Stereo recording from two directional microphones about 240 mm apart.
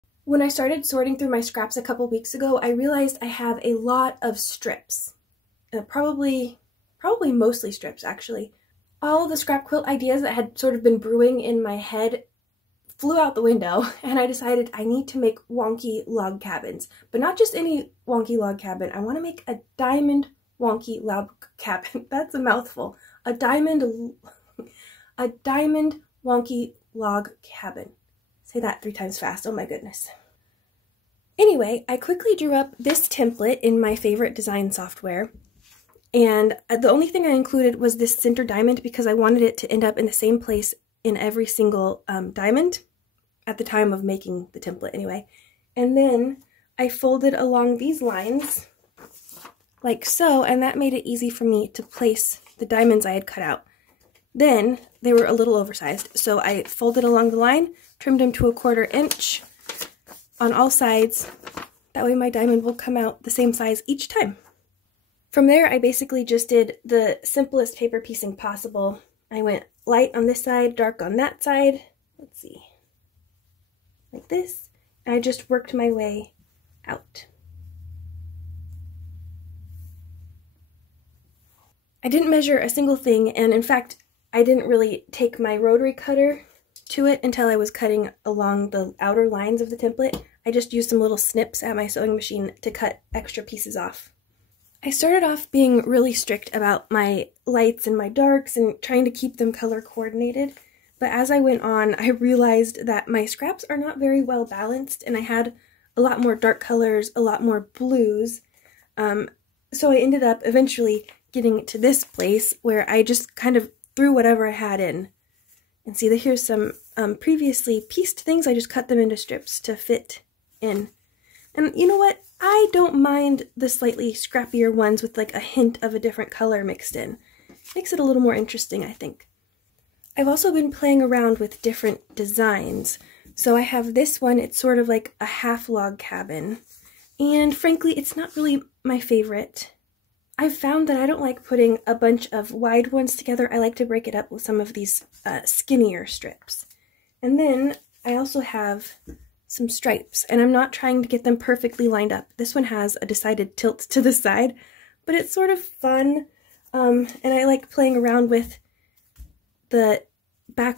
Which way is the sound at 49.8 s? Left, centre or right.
Left.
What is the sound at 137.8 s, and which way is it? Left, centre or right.
Speech, left.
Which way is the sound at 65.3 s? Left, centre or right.
Left.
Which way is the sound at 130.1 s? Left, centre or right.
Left.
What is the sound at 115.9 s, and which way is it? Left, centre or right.
Speech, left.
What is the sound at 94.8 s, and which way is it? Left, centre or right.
A woman's voice, left.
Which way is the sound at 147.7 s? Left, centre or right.
Left.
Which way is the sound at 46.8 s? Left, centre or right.
Left.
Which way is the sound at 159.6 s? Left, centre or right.
Left.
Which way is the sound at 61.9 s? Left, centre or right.
Left.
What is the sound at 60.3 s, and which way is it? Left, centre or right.
Speech, left.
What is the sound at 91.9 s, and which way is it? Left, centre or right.
Speech, left.